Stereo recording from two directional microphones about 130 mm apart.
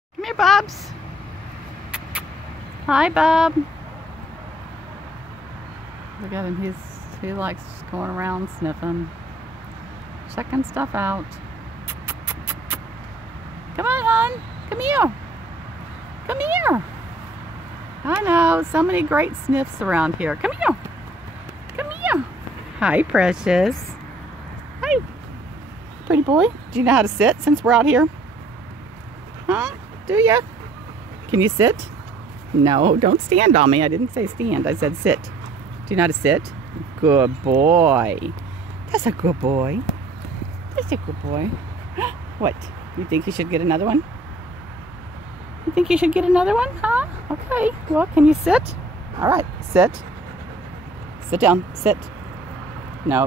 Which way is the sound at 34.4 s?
15° right (ahead or behind).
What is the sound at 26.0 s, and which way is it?
Speech, 10° right (ahead or behind).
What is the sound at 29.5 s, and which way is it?
Speech, 10° right (ahead or behind).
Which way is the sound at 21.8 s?
10° right (ahead or behind).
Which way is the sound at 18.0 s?
15° right (ahead or behind).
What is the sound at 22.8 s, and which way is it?
Speech, 10° right (ahead or behind).